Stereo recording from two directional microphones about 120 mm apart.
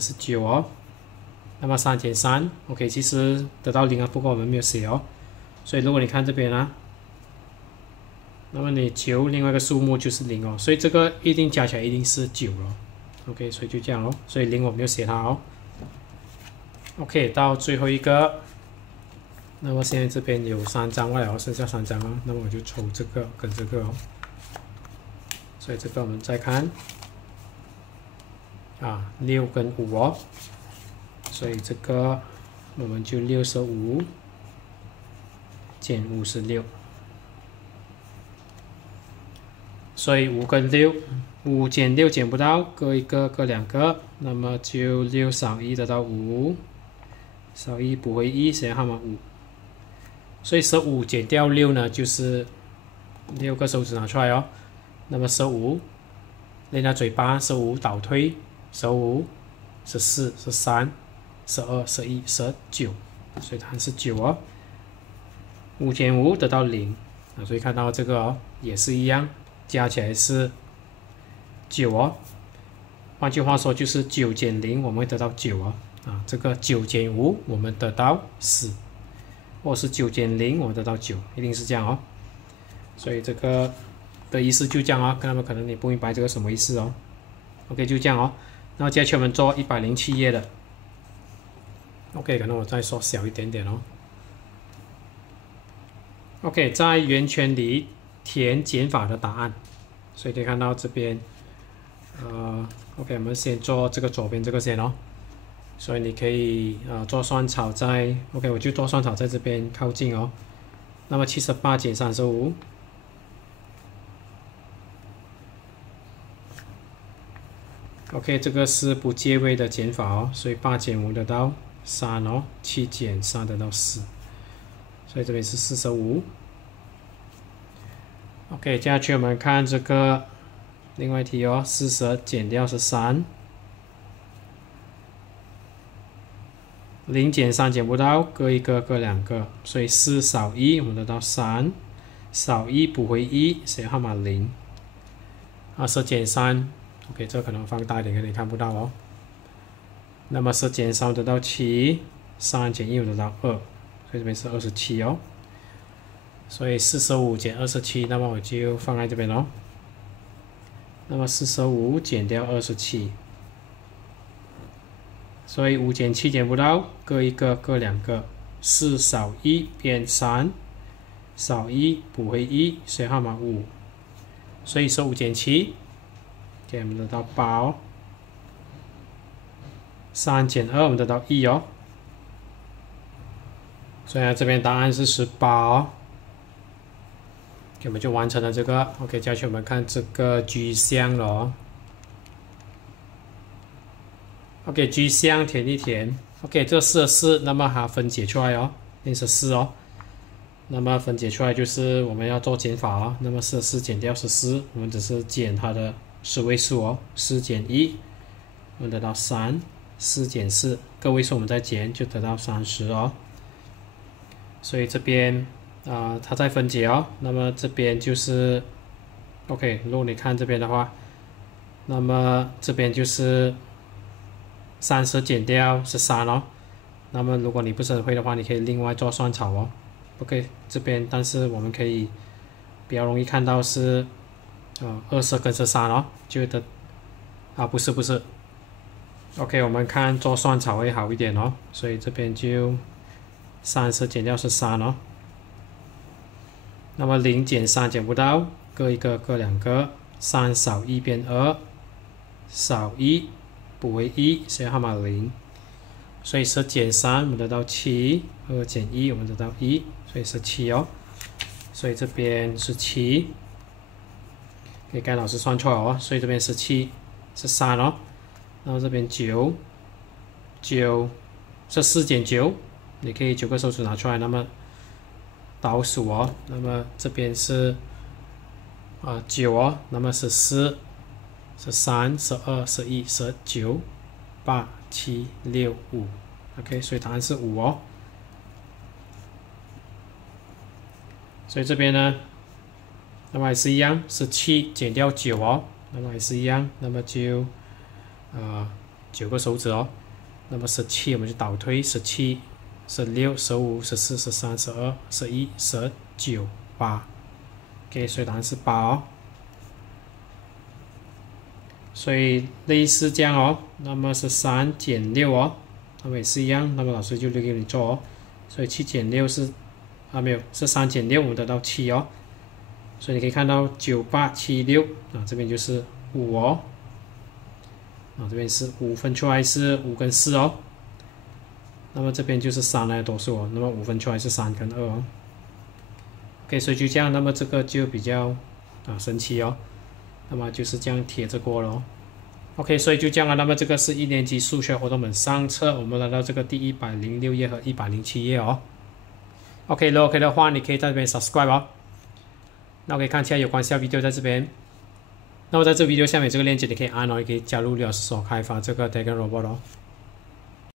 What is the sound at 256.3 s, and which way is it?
Speech, 25° left (ahead or behind).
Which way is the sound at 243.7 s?
35° left (ahead or behind).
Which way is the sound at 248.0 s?
30° left (ahead or behind).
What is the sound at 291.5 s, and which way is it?
Speech, 30° left (ahead or behind).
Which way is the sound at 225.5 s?
30° left (ahead or behind).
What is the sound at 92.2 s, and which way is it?
Speech, 15° left (ahead or behind).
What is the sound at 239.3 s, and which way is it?
Speech, 20° left (ahead or behind).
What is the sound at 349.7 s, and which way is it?
Speech, 25° left (ahead or behind).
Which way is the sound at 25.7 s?
20° left (ahead or behind).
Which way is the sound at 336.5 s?
25° left (ahead or behind).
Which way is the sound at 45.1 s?
25° left (ahead or behind).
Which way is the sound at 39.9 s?
15° left (ahead or behind).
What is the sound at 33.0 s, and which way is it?
Speech, 30° left (ahead or behind).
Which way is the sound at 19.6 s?
20° left (ahead or behind).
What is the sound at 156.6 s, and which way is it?
Speech, 5° left (ahead or behind).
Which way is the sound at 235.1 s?
30° left (ahead or behind).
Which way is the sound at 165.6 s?
30° left (ahead or behind).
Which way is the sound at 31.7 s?
15° left (ahead or behind).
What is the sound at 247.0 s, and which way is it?
Speech, 30° left (ahead or behind).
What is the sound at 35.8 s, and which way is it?
Speech, 25° left (ahead or behind).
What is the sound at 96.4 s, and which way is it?
Speech, 20° left (ahead or behind).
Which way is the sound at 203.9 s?
25° left (ahead or behind).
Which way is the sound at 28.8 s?
15° left (ahead or behind).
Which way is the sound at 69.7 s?
5° left (ahead or behind).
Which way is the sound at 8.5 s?
35° left (ahead or behind).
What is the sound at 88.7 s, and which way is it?
Speech, 5° left (ahead or behind).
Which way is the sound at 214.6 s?
25° left (ahead or behind).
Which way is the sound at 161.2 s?
35° left (ahead or behind).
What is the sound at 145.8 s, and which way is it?
Speech, 5° left (ahead or behind).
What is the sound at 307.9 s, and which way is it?
Speech, 25° left (ahead or behind).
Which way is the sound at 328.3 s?
25° left (ahead or behind).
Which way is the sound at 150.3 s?
10° left (ahead or behind).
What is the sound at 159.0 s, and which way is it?
Speech, 30° left (ahead or behind).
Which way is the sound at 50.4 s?
15° left (ahead or behind).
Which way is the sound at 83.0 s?
10° left (ahead or behind).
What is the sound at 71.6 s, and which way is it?
Speech, 30° left (ahead or behind).